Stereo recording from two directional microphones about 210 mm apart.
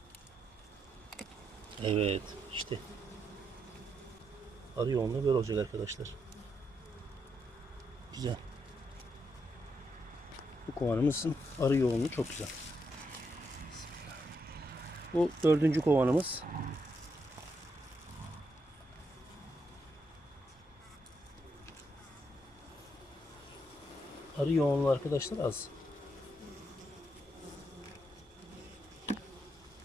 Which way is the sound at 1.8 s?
25° right (ahead or behind).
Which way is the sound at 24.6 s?
5° left (ahead or behind).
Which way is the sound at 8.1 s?
20° right (ahead or behind).